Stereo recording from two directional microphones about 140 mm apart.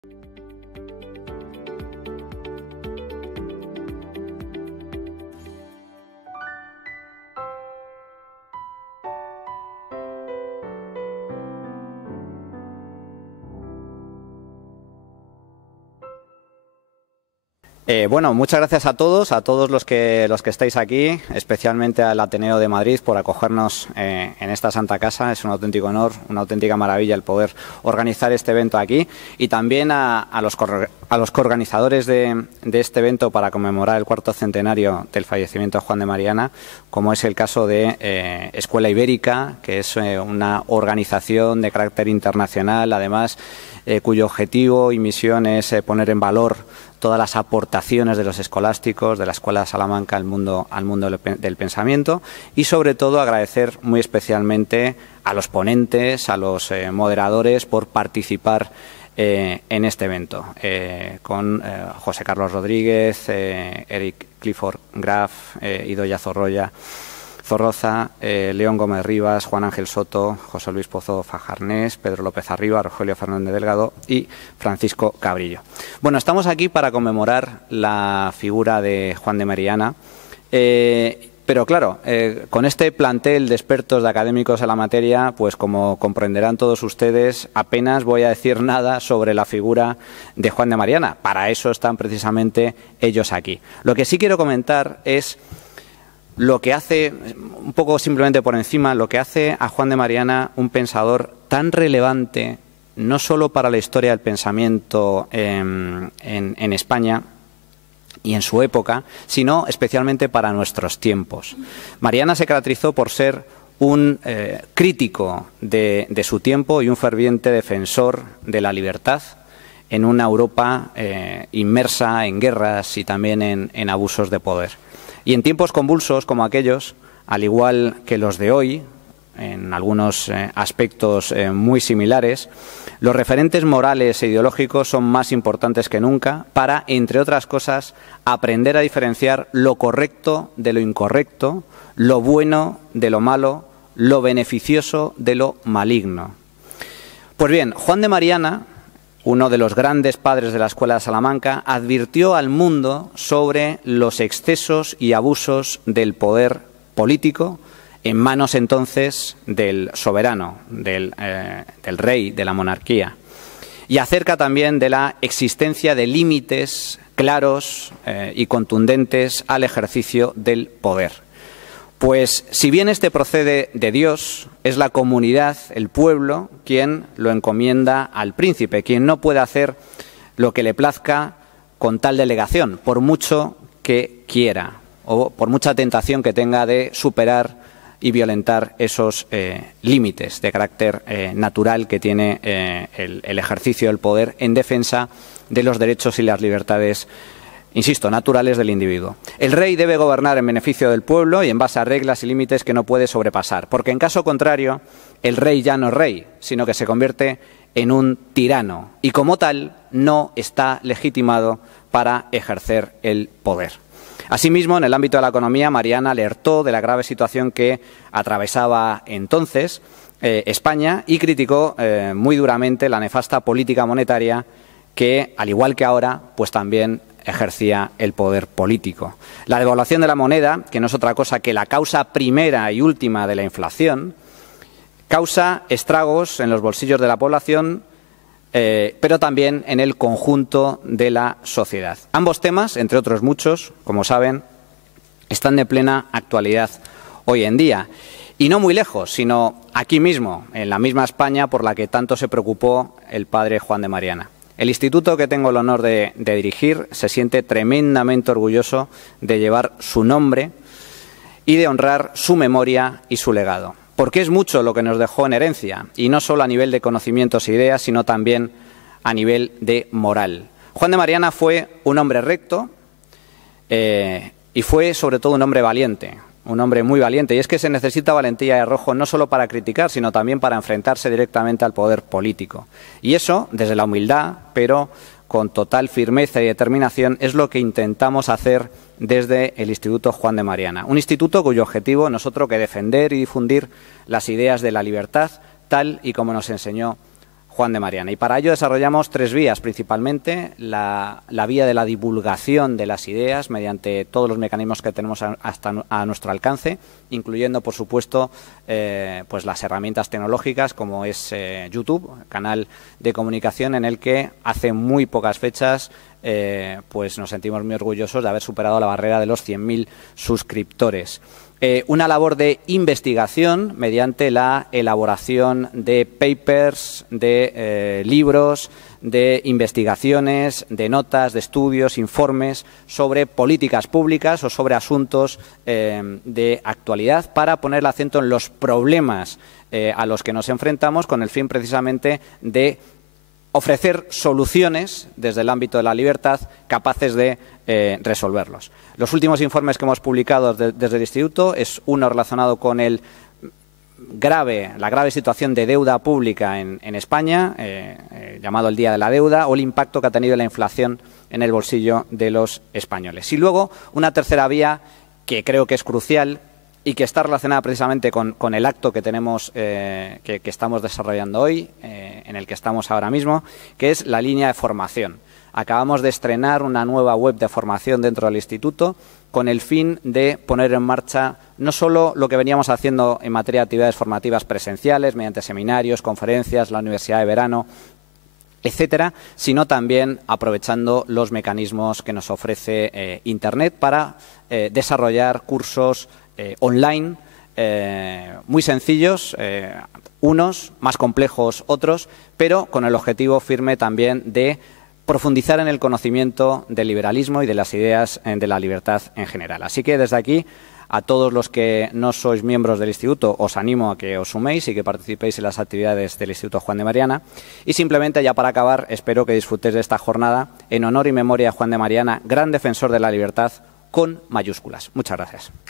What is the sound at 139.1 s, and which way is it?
A man's voice, 15° left (ahead or behind).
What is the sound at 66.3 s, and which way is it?
Speech, 15° left (ahead or behind).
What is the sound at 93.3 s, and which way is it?
A man's voice, 10° left (ahead or behind).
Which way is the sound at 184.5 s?
10° left (ahead or behind).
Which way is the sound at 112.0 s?
5° left (ahead or behind).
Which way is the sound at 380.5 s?
10° left (ahead or behind).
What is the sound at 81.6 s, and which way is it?
A man's voice, 10° left (ahead or behind).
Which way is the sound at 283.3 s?
15° left (ahead or behind).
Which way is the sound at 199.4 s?
5° right (ahead or behind).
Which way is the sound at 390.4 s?
15° left (ahead or behind).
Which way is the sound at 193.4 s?
10° left (ahead or behind).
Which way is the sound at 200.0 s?
15° left (ahead or behind).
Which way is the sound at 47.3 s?
15° left (ahead or behind).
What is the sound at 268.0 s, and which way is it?
A man's voice, 15° left (ahead or behind).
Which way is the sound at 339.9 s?
15° left (ahead or behind).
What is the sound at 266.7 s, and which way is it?
Speech, 15° left (ahead or behind).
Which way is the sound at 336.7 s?
15° left (ahead or behind).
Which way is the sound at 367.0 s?
15° left (ahead or behind).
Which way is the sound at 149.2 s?
15° left (ahead or behind).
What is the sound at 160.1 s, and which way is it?
Speech, 10° left (ahead or behind).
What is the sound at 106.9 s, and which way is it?
Speech, 10° left (ahead or behind).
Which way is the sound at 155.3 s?
20° left (ahead or behind).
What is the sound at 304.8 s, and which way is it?
Speech, 5° left (ahead or behind).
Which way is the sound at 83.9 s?
15° left (ahead or behind).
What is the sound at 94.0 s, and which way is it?
A man's voice, 5° right (ahead or behind).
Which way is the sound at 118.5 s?
5° left (ahead or behind).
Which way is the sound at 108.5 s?
10° left (ahead or behind).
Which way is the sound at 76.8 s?
15° left (ahead or behind).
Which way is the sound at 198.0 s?
10° left (ahead or behind).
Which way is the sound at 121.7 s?
Centre (ahead or behind).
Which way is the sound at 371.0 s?
15° left (ahead or behind).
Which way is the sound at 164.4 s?
Centre (ahead or behind).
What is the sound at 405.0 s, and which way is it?
Speech, 15° left (ahead or behind).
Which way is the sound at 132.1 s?
5° left (ahead or behind).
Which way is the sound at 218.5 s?
15° left (ahead or behind).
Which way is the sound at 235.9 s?
15° left (ahead or behind).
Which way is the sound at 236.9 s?
10° left (ahead or behind).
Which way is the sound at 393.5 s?
10° left (ahead or behind).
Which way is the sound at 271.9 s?
15° left (ahead or behind).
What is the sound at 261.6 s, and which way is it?
Speech, 10° left (ahead or behind).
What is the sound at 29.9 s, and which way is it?
Speech, 15° left (ahead or behind).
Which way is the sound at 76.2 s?
5° right (ahead or behind).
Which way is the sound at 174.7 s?
15° left (ahead or behind).